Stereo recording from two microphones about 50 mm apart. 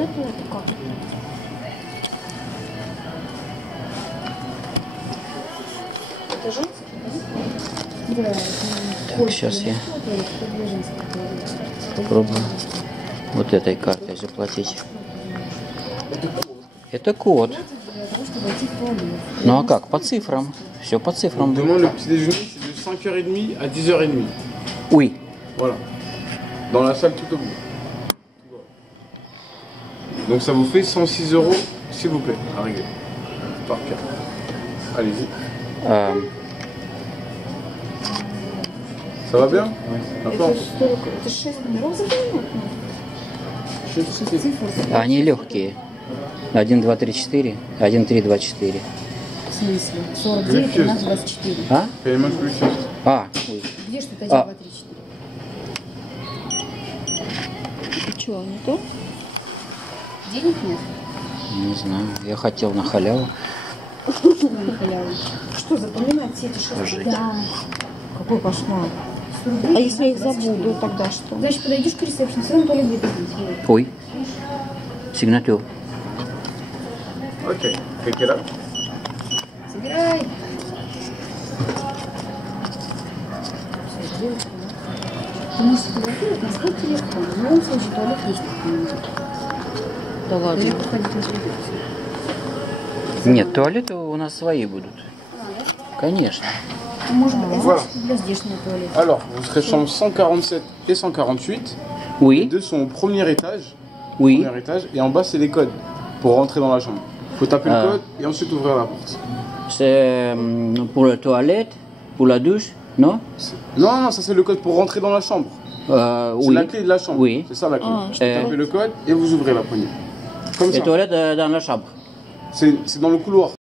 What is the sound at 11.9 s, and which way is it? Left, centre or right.
Speech, centre.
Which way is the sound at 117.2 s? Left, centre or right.
Right.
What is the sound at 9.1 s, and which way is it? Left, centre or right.
Speech, centre.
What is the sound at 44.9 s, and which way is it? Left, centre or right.
A man's voice, centre.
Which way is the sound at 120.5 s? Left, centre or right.
Centre.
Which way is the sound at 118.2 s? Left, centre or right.
Right.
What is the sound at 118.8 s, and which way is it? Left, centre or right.
A man's voice, centre.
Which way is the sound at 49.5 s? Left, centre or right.
Left.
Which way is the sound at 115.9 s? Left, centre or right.
Right.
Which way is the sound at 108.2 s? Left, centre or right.
Centre.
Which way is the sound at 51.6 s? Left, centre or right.
Right.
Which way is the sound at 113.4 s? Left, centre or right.
Centre.